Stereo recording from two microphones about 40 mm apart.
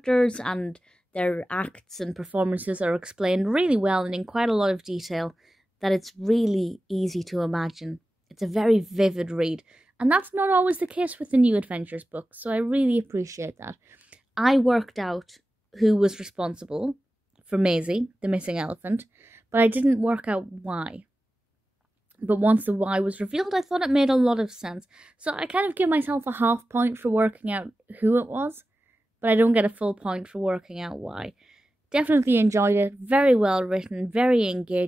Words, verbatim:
characters and their acts and performances are explained really well and in quite a lot of detail that it's really easy to imagine. It's a very vivid read, and that's not always the case with the New Adventures books, so I really appreciate that. I worked out who was responsible for Maisie, the missing elephant, but I didn't work out why. But once the why was revealed, I thought it made a lot of sense. So I kind of give myself a half point for working out who it was, but I don't get a full point for working out why. Definitely enjoyed it. Very well written, very engaging.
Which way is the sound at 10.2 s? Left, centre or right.
Right.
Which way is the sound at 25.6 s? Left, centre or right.
Right.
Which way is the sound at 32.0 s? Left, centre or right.
Right.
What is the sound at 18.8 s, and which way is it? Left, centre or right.
Speech, right.